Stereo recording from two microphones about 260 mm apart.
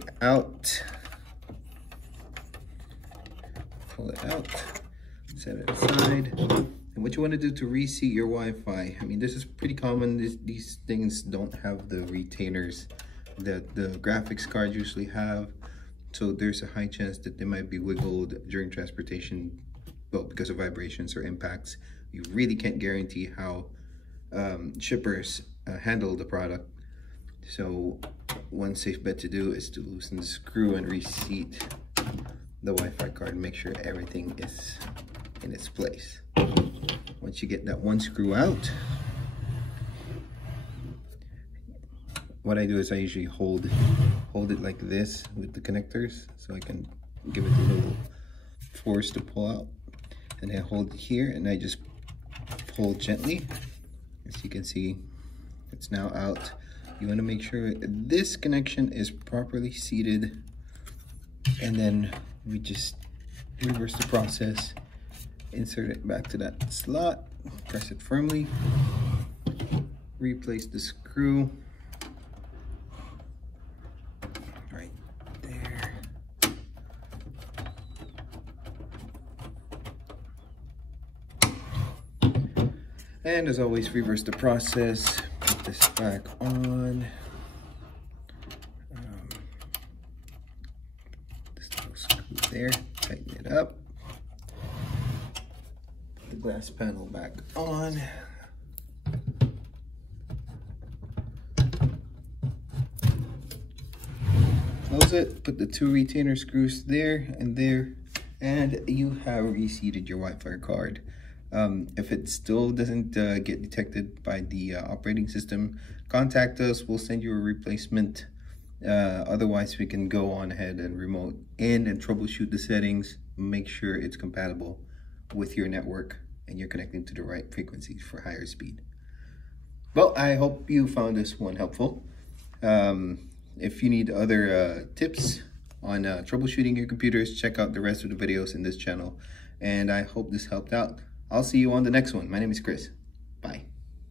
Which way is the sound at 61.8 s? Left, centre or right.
Centre.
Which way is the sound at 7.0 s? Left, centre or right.
Centre.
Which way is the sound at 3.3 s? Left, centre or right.
Centre.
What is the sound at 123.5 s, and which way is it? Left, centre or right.
Speech, centre.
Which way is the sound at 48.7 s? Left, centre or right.
Centre.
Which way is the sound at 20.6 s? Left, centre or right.
Centre.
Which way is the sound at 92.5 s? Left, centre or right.
Centre.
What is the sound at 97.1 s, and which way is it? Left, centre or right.
Speech, centre.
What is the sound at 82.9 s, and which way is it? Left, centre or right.
Speech, centre.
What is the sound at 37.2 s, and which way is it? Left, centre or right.
Speech, centre.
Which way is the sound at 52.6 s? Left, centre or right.
Centre.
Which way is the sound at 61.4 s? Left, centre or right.
Centre.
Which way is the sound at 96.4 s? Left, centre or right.
Right.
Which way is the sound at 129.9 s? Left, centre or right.
Centre.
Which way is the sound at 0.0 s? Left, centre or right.
Centre.